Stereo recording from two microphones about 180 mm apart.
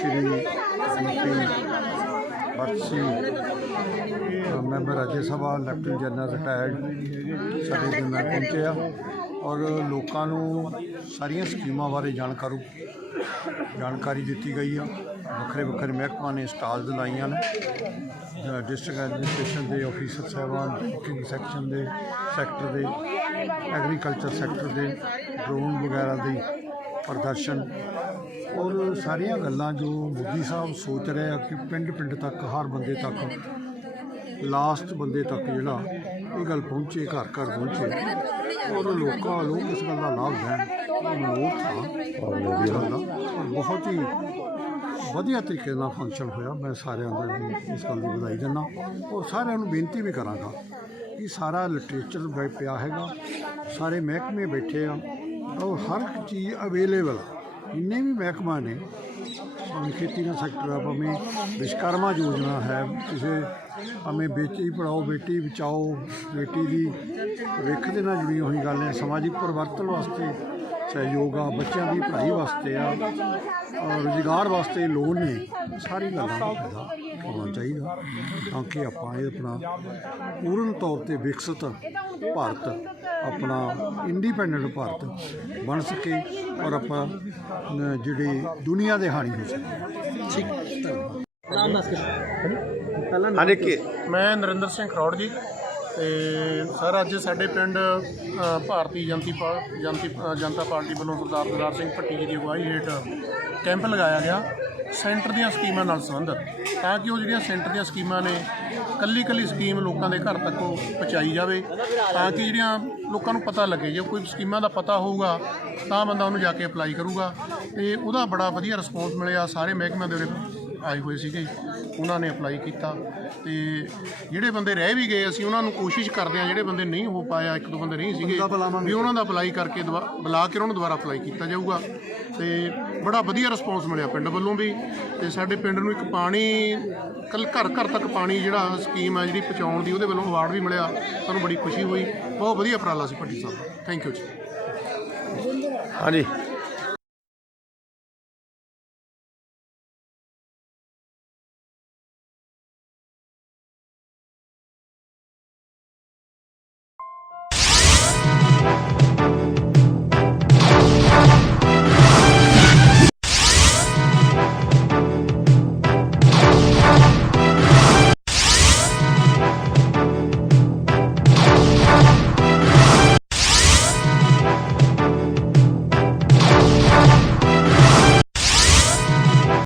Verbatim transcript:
Member ਰਾਜ ਸਭਾ lieutenant general retired ਸਾਡੇ ਦੇ ਨਾਲ ਪਹੁੰਚੇ ਆ ਔਰ ਲੋਕਾਂ ਨੂੰ ਸਾਰੀਆਂ ਸਕੀਮਾਂ ਬਾਰੇ ਜਾਣਕਾਰੂ ਜਾਣਕਾਰੀ ਦਿੱਤੀ ਗਈ ਆ। ਵੱਖਰੇ ਵੱਖਰੇ ਮਹਿਕਮਿਆਂ ਨੇ ਸਟਾਲਸ ਲਾਈਆਂ ਨੇ। डिस्ट्रिक्ट एडमिनिस्ट्रेशन के ऑफिसर साहबान, बैंकिंग सैक्शन के सैक्टर के, एग्रीकल्चर सैक्टर के ड्रोन वगैरह के प्रदर्शन और सारिया गल्लां जो मोदी साहब सोच रहे हैं कि पिंड पिंड तक हर बंदे तक लास्ट बंदे तक जिहड़ा ये गल पहुँचे, घर घर पहुँचे और लोग लोग इस गल का लाभ लैन अनुरोध था। बहुत ही ਵਧੀਆ तरीके ਨਾਲ फंक्शन होया। मैं सारे इस गल की बधाई दिना और सारे बेनती भी कराँगा कि सारा लिटरेचर पिया है, सारे महकमे बैठे आ और हर चीज़ अवेलेबल जिन्ने भी महकमा ने, खेती का सैक्टर है, भावें विश्वकर्मा योजना है, किसी भावें बेटी पढ़ाओ बेटी बचाओ, बेटी की विख दे नाल जुड़ी हुई गल है, समाजिक परिवर्तन वास्ते सहयोग आ, बच्चों की पढ़ाई वास्ते आ, रोजगार वास्ते लोन ने, सारी गल्लां दा फायदा होना चाहिए ताकि आपां ये अपना पूर्ण तौर पर विकसित भारत, अपना इंडिपेंडेंट भारत बन सके और आपां जिहड़ी दुनिया दे हानी हो सके। मैं नरिंदर सिंह खरौड़ जी ਤੇ ਸਰ ਅੱਜ ਸਾਡੇ ਪਿੰਡ ਭਾਰਤੀ ਜਨਤਾ ਜਨਤੀ ਜਨਤਾ ਪਾਰਟੀ ਵੱਲੋਂ ਸਰਦਾਰ ਦਿਦਾਰ ਸਿੰਘ ਭੱਟੀ ਜੀ ਦੀ ਅਗਵਾਈ ਹੇਠ ਕੈਂਪ ਲਗਾਇਆ ਗਿਆ ਸੈਂਟਰ ਦੀਆਂ ਸਕੀਮਾਂ ਨਾਲ ਸੰਬੰਧਿਤ, ਤਾਂ ਕਿ ਉਹ ਜਿਹੜੀਆਂ ਸੈਂਟਰ ਦੀਆਂ ਸਕੀਮਾਂ ਨੇ ਕੱਲੀ ਕੱਲੀ ਸਕੀਮ ਲੋਕਾਂ ਦੇ ਘਰ ਤੱਕ ਉਹ ਪਹੁੰਚਾਈ ਜਾਵੇ, ਤਾਂ ਕਿ ਜਿਹੜੀਆਂ ਲੋਕਾਂ ਨੂੰ ਪਤਾ ਲੱਗੇ। ਜੇ ਕੋਈ ਸਕੀਮਾਂ ਦਾ ਪਤਾ ਹੋਊਗਾ ਤਾਂ ਬੰਦਾ ਉਹਨੂੰ ਜਾ ਕੇ ਅਪਲਾਈ ਕਰੂਗਾ ਅਤੇ ਉਹਦਾ ਬੜਾ ਵਧੀਆ ਰਿਸਪੌਂਸ ਮਿਲਿਆ। ਸਾਰੇ ਮਹਿਕਮਿਆਂ ਦੇ ਆਏ ਹੋਏ ਸੀਗੇ, ਉਹਨਾਂ ਨੇ ਅਪਲਾਈ ਕੀਤਾ ਤੇ ਜਿਹੜੇ ਬੰਦੇ ਰਹਿ ਵੀ ਗਏ ਅਸੀਂ ਉਹਨਾਂ ਨੂੰ ਕੋਸ਼ਿਸ਼ ਕਰਦੇ ਹਾਂ, ਜਿਹੜੇ ਬੰਦੇ ਨਹੀਂ ਹੋ ਪਾਇਆ, ਇੱਕ ਦੋ ਬੰਦੇ ਨਹੀਂ ਸੀਗੇ, ਵੀ ਉਹਨਾਂ ਦਾ ਅਪਲਾਈ ਕਰਕੇ ਦੁਬਾ ਬੁਲਾ ਕੇ ਉਹਨਾਂ ਨੂੰ ਦੁਬਾਰਾ ਅਪਲਾਈ ਕੀਤਾ ਜਾਊਗਾ। ਤੇ ਬੜਾ ਵਧੀਆ ਰਿਸਪੌਂਸ ਮਿਲਿਆ ਪਿੰਡ ਵੱਲੋਂ ਵੀ। ਤੇ ਸਾਡੇ ਪਿੰਡ ਨੂੰ ਇੱਕ ਪਾਣੀ ਕੱਲ ਘਰ ਘਰ ਤੱਕ ਪਾਣੀ ਜਿਹੜਾ ਸਕੀਮ ਹੈ ਜਿਹੜੀ ਪਹੁੰਚਾਉਣ ਦੀ, ਉਹਦੇ ਵੱਲੋਂ ਅਵਾਰਡ ਵੀ ਮਿਲਿਆ, ਸਾਨੂੰ ਬੜੀ ਖੁਸ਼ੀ ਹੋਈ। ਬਹੁਤ ਵਧੀਆ ਉਪਰਾਲਾ ਸੀ ਭੱਟੀ ਸਾਹਿਬ ਦਾ। ਥੈਂਕ ਯੂ ਜੀ। ਹਾਂਜੀ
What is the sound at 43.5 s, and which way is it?
Speech, centre (ahead or behind).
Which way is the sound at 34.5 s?
5° right (ahead or behind).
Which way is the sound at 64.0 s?
10° right (ahead or behind).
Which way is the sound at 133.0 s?
Centre (ahead or behind).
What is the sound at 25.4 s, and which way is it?
Speech, 5° right (ahead or behind).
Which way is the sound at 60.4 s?
5° right (ahead or behind).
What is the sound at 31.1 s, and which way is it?
Speech, 5° right (ahead or behind).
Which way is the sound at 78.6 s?
Centre (ahead or behind).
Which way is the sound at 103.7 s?
10° right (ahead or behind).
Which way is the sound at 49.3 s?
5° right (ahead or behind).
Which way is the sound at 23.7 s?
5° right (ahead or behind).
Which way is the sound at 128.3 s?
20° right (ahead or behind).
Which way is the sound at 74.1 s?
5° right (ahead or behind).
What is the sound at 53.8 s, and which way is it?
Speech, 10° right (ahead or behind).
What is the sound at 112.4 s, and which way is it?
A man's voice, 10° right (ahead or behind).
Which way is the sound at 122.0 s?
5° right (ahead or behind).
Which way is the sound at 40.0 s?
5° right (ahead or behind).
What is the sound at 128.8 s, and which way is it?
A man's voice, centre (ahead or behind).